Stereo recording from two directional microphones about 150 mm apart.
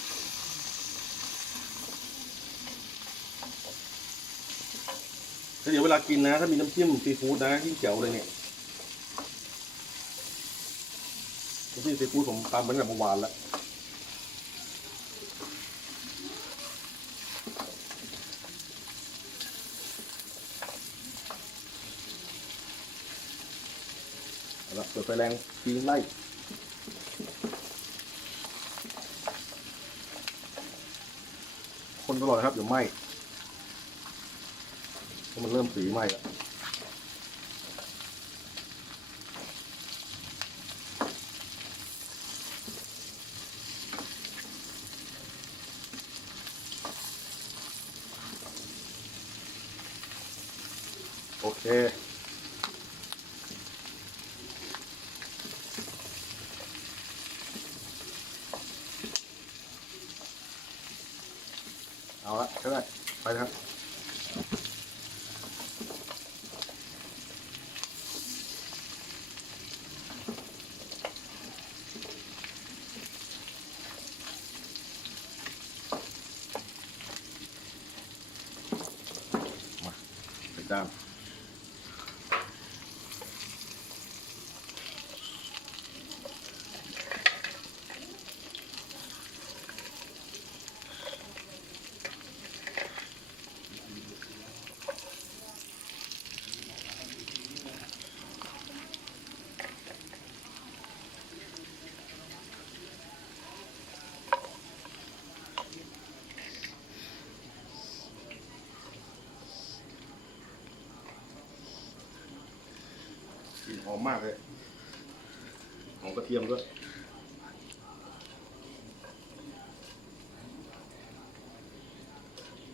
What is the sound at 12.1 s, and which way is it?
Speech, 5° right (ahead or behind).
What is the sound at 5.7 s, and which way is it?
Speech, centre (ahead or behind).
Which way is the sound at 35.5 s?
10° left (ahead or behind).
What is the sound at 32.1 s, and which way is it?
Speech, centre (ahead or behind).